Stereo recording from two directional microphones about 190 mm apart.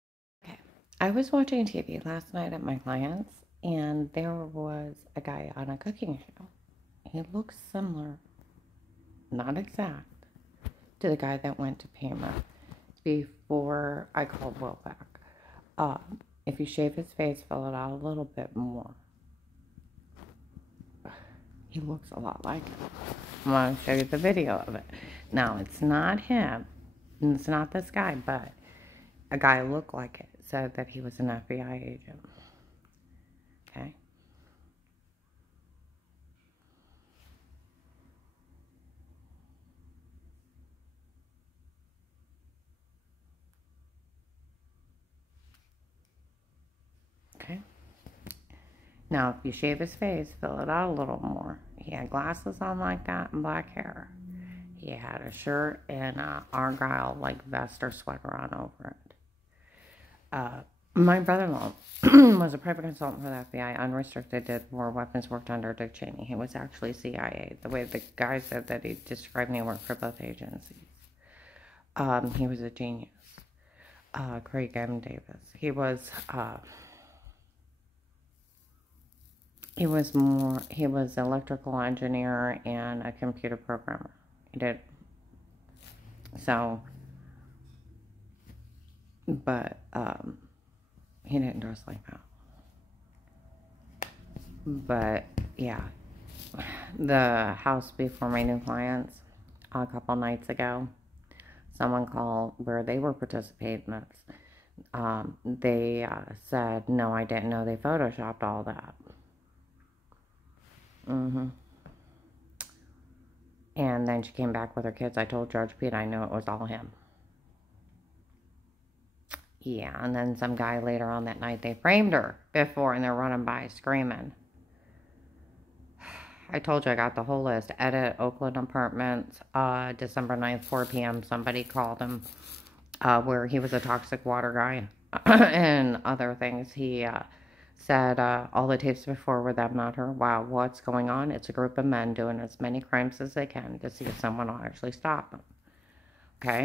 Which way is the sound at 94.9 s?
5° right (ahead or behind).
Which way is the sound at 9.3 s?
20° right (ahead or behind).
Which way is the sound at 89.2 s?
10° right (ahead or behind).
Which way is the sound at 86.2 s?
5° right (ahead or behind).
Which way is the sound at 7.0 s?
10° right (ahead or behind).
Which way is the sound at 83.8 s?
10° right (ahead or behind).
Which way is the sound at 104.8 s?
10° right (ahead or behind).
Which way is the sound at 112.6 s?
10° right (ahead or behind).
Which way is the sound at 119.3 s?
10° right (ahead or behind).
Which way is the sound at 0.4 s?
Centre (ahead or behind).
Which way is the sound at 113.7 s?
10° right (ahead or behind).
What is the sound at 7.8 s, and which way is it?
A woman's voice, 20° right (ahead or behind).